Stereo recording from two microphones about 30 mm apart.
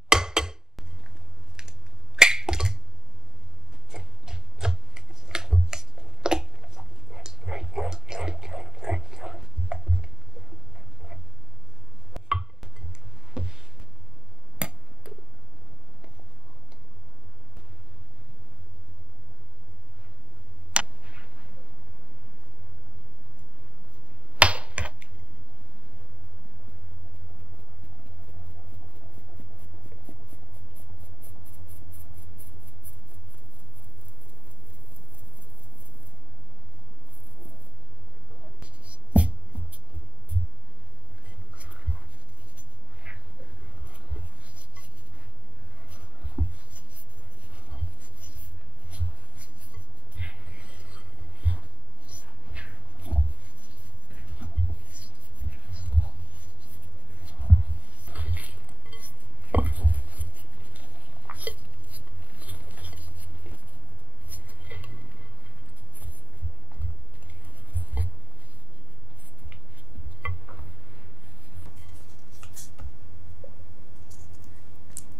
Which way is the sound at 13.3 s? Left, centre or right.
Right.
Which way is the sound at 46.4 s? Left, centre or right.
Right.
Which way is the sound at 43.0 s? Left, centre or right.
Right.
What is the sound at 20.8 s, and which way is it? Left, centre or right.
Tick, right.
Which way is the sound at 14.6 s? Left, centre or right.
Right.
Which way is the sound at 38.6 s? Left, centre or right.
Right.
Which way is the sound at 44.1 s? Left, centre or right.
Right.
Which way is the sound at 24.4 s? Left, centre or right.
Right.